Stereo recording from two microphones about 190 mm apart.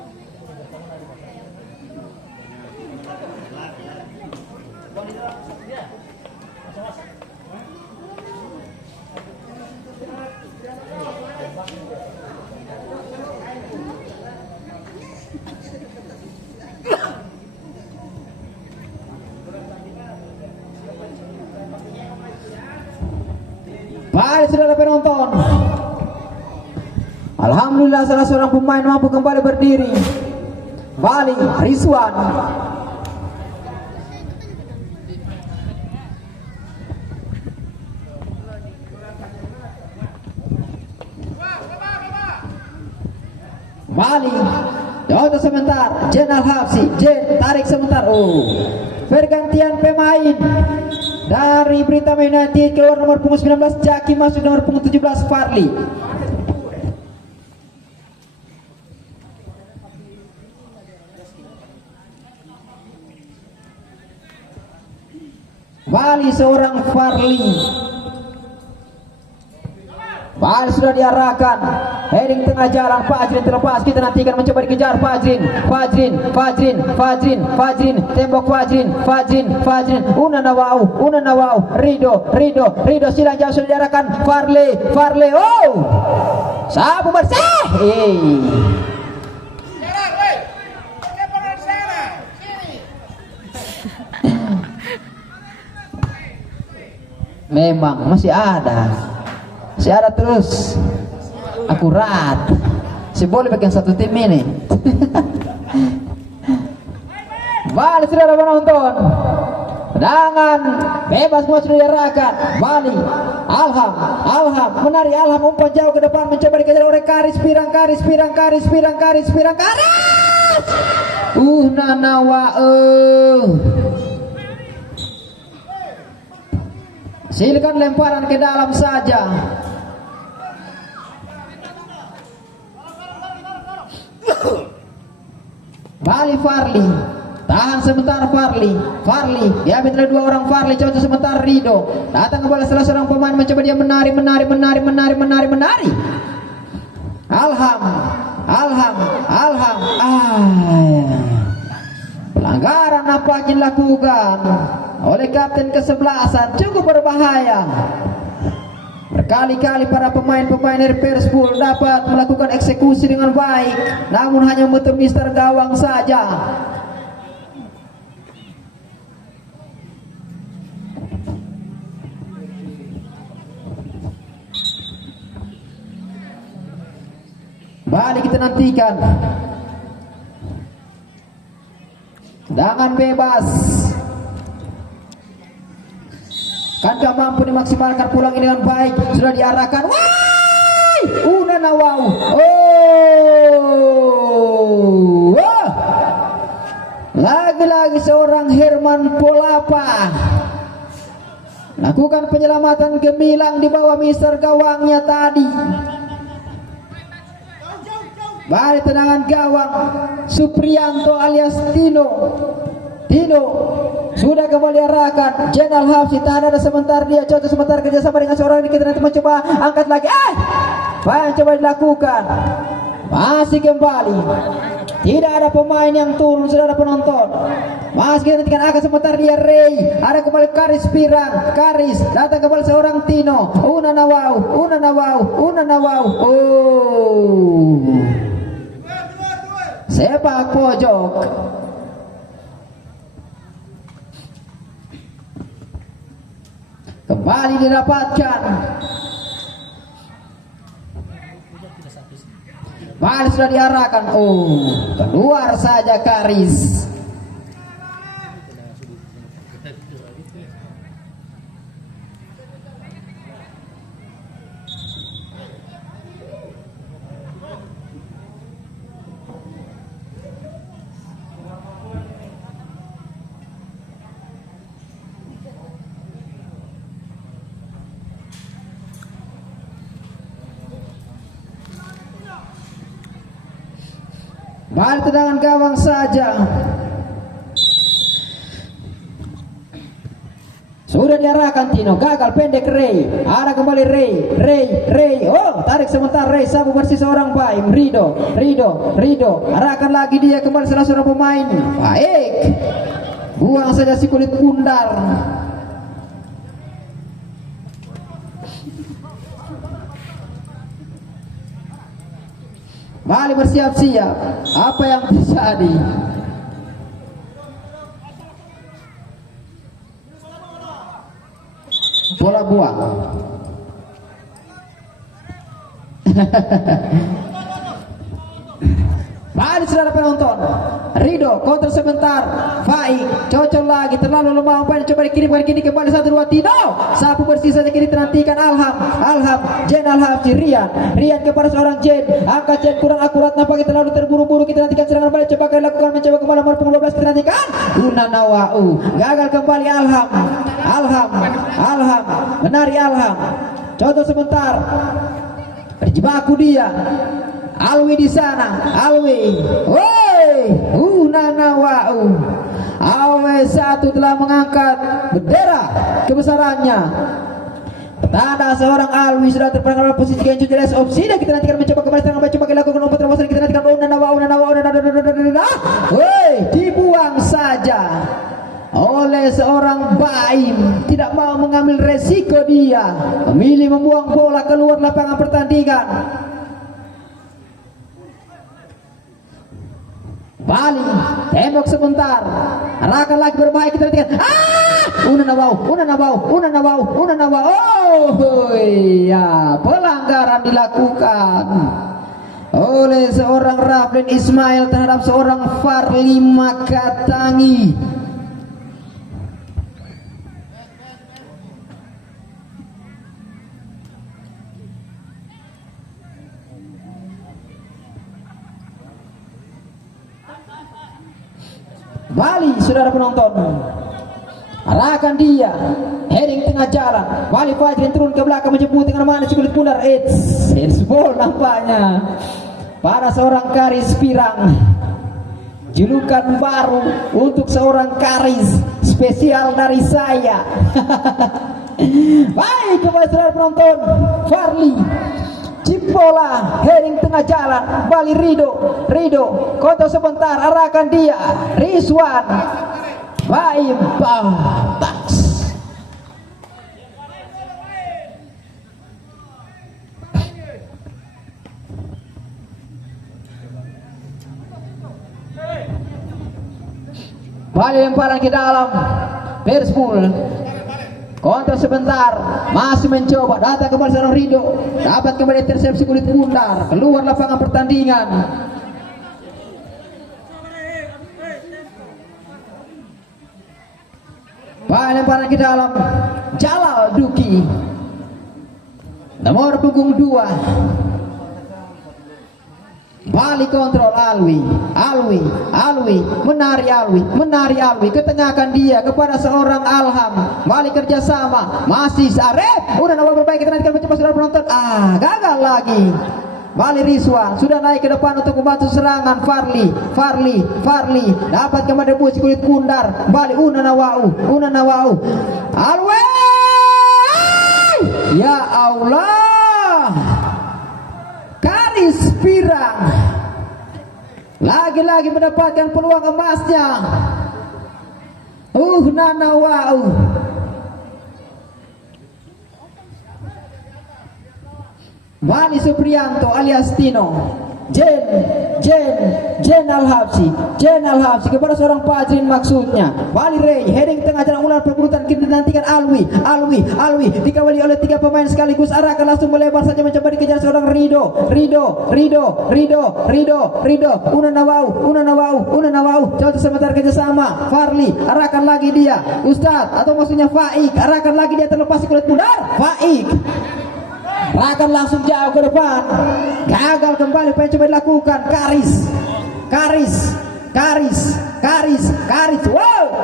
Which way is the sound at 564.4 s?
30° left (ahead or behind).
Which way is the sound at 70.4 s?
20° left (ahead or behind).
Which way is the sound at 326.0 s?
40° left (ahead or behind).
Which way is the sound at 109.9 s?
10° right (ahead or behind).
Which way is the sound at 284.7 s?
45° left (ahead or behind).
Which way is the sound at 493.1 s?
45° left (ahead or behind).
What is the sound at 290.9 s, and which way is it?
A man's voice, 35° left (ahead or behind).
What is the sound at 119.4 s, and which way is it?
Screaming, 45° left (ahead or behind).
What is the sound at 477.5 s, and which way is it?
A man's voice, 45° left (ahead or behind).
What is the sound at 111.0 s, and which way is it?
A man's voice, 15° left (ahead or behind).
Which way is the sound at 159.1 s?
45° left (ahead or behind).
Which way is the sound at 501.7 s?
45° left (ahead or behind).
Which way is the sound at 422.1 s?
40° left (ahead or behind).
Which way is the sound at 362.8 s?
45° left (ahead or behind).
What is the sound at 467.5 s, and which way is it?
A man's voice, 5° right (ahead or behind).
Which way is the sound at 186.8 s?
45° left (ahead or behind).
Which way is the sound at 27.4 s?
15° left (ahead or behind).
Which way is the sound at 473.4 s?
35° left (ahead or behind).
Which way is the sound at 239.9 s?
45° left (ahead or behind).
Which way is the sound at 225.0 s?
30° left (ahead or behind).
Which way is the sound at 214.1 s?
35° left (ahead or behind).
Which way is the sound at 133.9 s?
40° left (ahead or behind).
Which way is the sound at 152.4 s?
45° left (ahead or behind).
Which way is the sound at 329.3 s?
45° left (ahead or behind).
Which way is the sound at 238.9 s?
45° right (ahead or behind).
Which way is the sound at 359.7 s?
45° left (ahead or behind).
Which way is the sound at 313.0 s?
40° left (ahead or behind).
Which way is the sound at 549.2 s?
40° left (ahead or behind).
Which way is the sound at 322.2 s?
40° left (ahead or behind).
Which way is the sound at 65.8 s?
40° left (ahead or behind).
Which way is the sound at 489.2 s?
45° left (ahead or behind).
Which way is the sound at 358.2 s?
45° left (ahead or behind).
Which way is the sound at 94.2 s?
Centre (ahead or behind).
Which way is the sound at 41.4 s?
55° left (ahead or behind).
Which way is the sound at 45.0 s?
40° left (ahead or behind).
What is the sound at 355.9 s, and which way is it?
A man's voice, 40° left (ahead or behind).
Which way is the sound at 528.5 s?
45° left (ahead or behind).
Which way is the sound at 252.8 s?
45° left (ahead or behind).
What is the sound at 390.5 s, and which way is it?
A man's voice, 45° left (ahead or behind).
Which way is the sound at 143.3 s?
45° left (ahead or behind).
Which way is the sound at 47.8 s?
40° left (ahead or behind).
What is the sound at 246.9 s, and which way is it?
A man's voice, 45° left (ahead or behind).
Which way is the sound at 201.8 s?
45° left (ahead or behind).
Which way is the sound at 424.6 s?
25° left (ahead or behind).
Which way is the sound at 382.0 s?
45° left (ahead or behind).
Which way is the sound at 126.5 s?
45° left (ahead or behind).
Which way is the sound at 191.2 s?
40° left (ahead or behind).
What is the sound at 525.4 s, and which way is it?
A man's voice, 45° left (ahead or behind).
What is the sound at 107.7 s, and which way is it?
Speech, 5° right (ahead or behind).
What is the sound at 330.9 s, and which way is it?
A man's voice, 45° left (ahead or behind).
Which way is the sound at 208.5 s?
45° left (ahead or behind).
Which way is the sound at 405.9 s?
45° left (ahead or behind).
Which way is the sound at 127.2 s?
45° left (ahead or behind).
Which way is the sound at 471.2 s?
5° right (ahead or behind).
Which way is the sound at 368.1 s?
40° left (ahead or behind).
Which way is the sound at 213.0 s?
40° left (ahead or behind).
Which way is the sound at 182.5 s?
40° left (ahead or behind).